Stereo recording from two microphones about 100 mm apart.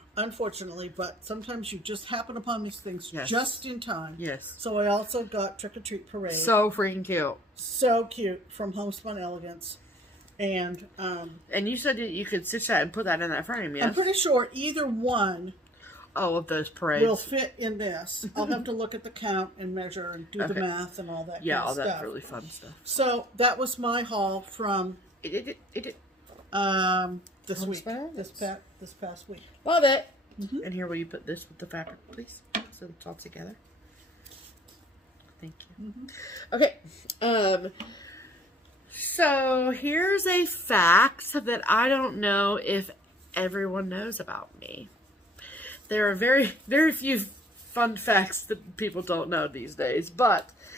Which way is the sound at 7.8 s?
90° right.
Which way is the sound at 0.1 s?
90° right.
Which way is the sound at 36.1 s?
35° left (ahead or behind).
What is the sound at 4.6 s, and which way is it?
Speech, 70° right (ahead or behind).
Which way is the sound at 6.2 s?
20° left (ahead or behind).